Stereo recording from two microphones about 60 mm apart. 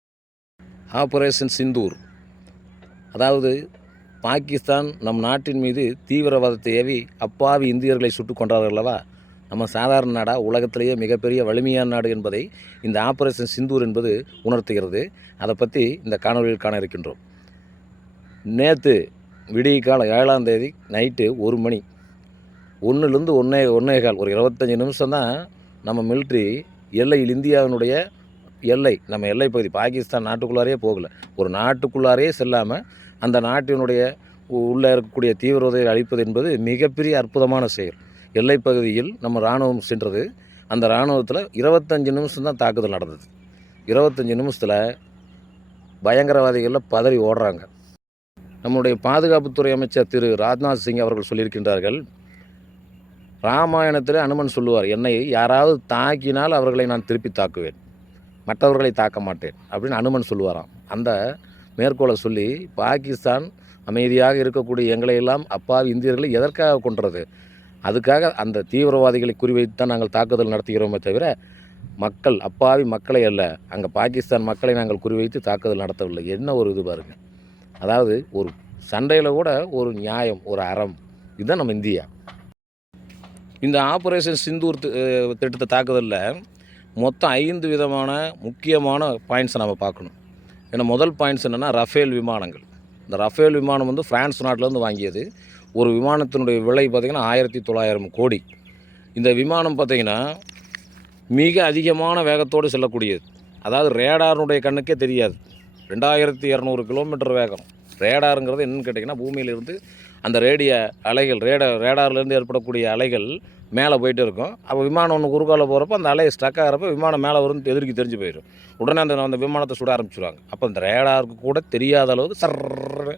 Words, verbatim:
Operation Sindoor, அதாவது பாகிஸ்தான் நம் நாட்டின் மீது தீவிரவாதத்தை ஏவி அப்பாவி இந்தியர்களை சுட்டு கொண்டார்கள் அல்லவா. நம்ம சாதாரண நாடா, உலகத்திலேயே மிகப்பெரிய வலிமையான நாடு என்பதை இந்த ஆபரேஷன் சிந்தூர் என்பது உணர்த்துகிறது. அதை பற்றி இந்த காணொலியில் காண இருக்கின்றோம். நேற்று விடிய காலம் ஏழாம் தேதி நைட்டு ஒரு மணி ஒன்றுலேருந்து ஒன்றே ஒன்றே கால் ஒரு இருபத்தஞ்சி நிமிஷம் தான் நம்ம மிலிட்ரி எல்லையில், இந்தியாவினுடைய எல்லை, நம்ம எல்லை பகுதி பாகிஸ்தான் நாட்டுக்குள்ளாரையே போகலை, ஒரு நாட்டுக்குள்ளாரையே செல்லாமல் அந்த நாட்டினுடைய உள்ளே இருக்கக்கூடிய தீவிரவாதத்தை அழிப்பது என்பது மிகப்பெரிய அற்புதமான செயல். எல்லை பகுதியில் நம்ம இராணுவம் சென்றது. அந்த இராணுவத்தில் இருபத்தஞ்சி நிமிஷம் தான் தாக்குதல் நடந்தது. இருபத்தஞ்சி நிமிஷத்தில் பயங்கரவாதிகளில் பதறி ஓடுறாங்க. நம்முடைய பாதுகாப்புத்துறை அமைச்சர் திரு ராஜ்நாத் சிங் அவர்கள் சொல்லியிருக்கின்றார்கள், ராமாயணத்தில் அனுமன் சொல்லுவார், என்னை யாராவது தாக்கினால் அவர்களை நான் திருப்பி தாக்குவேன், மற்றவர்களை தாக்க மாட்டேன் அப்படின்னு அனுமன் சொல்லுவாராம். அந்த மேற்கோளை சொல்லி பாகிஸ்தான் அமைதியாக இருக்கக்கூடிய எங்களை எல்லாம் அப்பாவி இந்தியர்களை எதற்காக கொன்றது, அதுக்காக அந்த தீவிரவாதிகளை குறிவைத்து தான் நாங்கள் தாக்குதல் நடத்துகிறோமே தவிர மக்கள் அப்பாவி மக்களை அல்ல, அங்கே பாகிஸ்தான் மக்களை நாங்கள் குறிவைத்து தாக்குதல் நடத்தவில்லை. என்ன ஒரு இது பாருங்கள். அதாவது ஒரு சண்டையில் கூட ஒரு நியாயம், ஒரு அறம், இதுதான் நம்ம இந்தியா. இந்த ஆபரேஷன் சிந்தூர் திட்டத்தை தாக்குதலில் மொத்தம் ஐந்து விதமான முக்கியமான பாயிண்ட்ஸை நம்ம பார்க்கணும். ஏன்னா முதல் பாயிண்ட்ஸ் என்னென்னா ரஃபேல் விமானங்கள். இந்த ரஃபேல் விமானம் வந்து ஃப்ரான்ஸ் நாட்டிலேருந்து வாங்கியது. ஒரு விமானத்தினுடைய விலை பார்த்திங்கன்னா ஆயிரத்தி தொள்ளாயிரம் கோடி. இந்த விமானம் பார்த்திங்கன்னா மிக அதிகமான வேகத்தோடு செல்லக்கூடியது. அதாவது ரேடாருடைய கண்ணுக்கே தெரியாது. ரெண்டாயிரத்தி இரநூறு கிலோமீட்டர் வேகம். ரேடாருங்கிறது என்னென்னு கேட்டிங்கன்னா, பூமியிலிருந்து அந்த ரேடிய அலைகள், ரேடா ரேடார்லேருந்து ஏற்படக்கூடிய அலைகள் மேலே போயிட்டு இருக்கும். அப்போ விமானம் ஒன்று குறுக்கால போகிறப்போ அந்த அலையை ஸ்டக் ஆகிறப்ப விமானம் மேலே வரும் எதிர்க்கு தெரிஞ்சு போயிடும். உடனே அந்த அந்த விமானத்தை சுட ஆரம்பிச்சுடுவாங்க. அப்போ அந்த ரேடாருக்கு கூட தெரியாத அளவுக்கு சர்ற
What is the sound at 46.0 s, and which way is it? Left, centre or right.
Speech, left.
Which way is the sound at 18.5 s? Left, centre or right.
Left.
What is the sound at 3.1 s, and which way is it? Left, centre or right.
Speech, left.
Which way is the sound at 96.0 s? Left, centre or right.
Left.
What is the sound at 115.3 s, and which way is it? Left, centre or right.
Speech, left.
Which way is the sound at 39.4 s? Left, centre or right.
Left.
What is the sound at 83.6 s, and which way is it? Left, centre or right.
A man's voice, left.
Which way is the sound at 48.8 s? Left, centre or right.
Left.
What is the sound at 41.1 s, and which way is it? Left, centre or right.
Speech, left.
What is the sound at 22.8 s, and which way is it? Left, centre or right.
Speech, left.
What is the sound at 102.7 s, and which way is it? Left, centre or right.
Speech, left.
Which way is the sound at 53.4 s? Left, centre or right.
Left.